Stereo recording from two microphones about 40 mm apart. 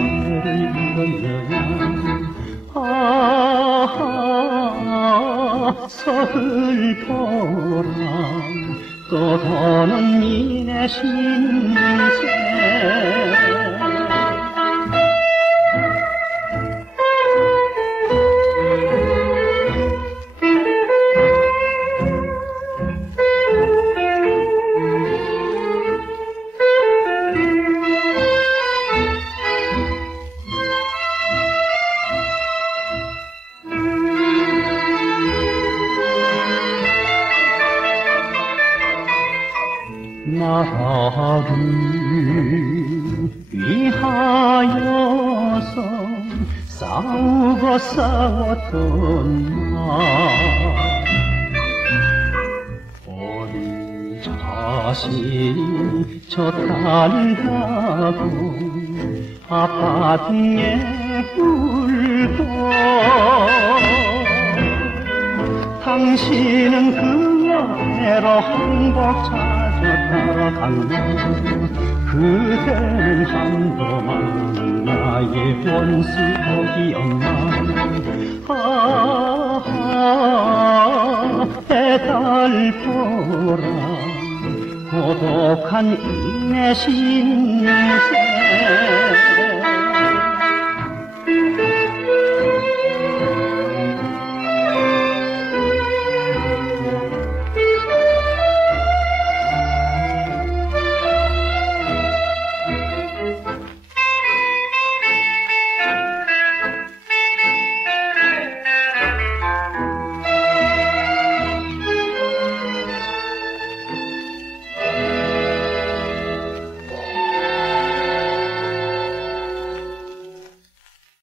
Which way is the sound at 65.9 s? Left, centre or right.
Centre.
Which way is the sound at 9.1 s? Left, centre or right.
Centre.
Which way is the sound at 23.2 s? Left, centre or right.
Left.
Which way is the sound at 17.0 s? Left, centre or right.
Centre.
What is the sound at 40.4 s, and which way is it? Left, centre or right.
Music, centre.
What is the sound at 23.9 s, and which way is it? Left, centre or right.
Music, centre.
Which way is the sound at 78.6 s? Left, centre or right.
Centre.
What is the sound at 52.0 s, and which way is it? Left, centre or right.
Organ, centre.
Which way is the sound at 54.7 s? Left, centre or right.
Centre.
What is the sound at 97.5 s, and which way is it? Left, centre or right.
Music, centre.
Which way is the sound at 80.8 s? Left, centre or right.
Centre.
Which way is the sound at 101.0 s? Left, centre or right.
Centre.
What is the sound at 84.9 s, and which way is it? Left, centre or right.
Music, centre.